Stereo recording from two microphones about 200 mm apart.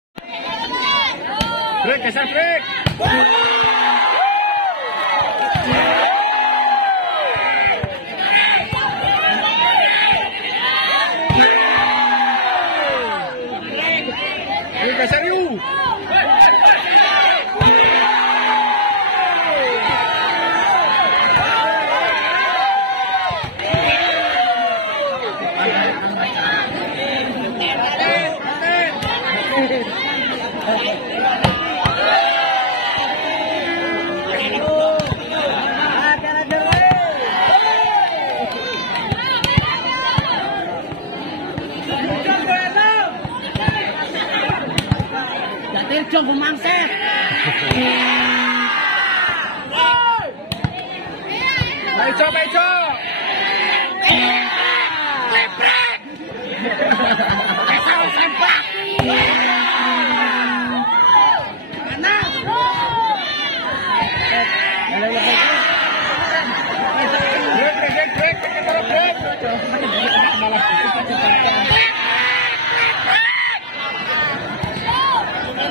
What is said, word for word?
Break, keser break. Break, keser yuk. Jom bumangset. Beco, beco. Leprek. Beco sempak. Mana? Break, break, break, break, break.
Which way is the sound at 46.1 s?
60° right (ahead or behind).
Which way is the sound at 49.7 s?
25° right (ahead or behind).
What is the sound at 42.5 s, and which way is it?
Chatter, 50° right (ahead or behind).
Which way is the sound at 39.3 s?
30° right (ahead or behind).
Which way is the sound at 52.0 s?
55° left (ahead or behind).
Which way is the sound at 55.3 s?
65° right (ahead or behind).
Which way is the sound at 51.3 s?
60° right (ahead or behind).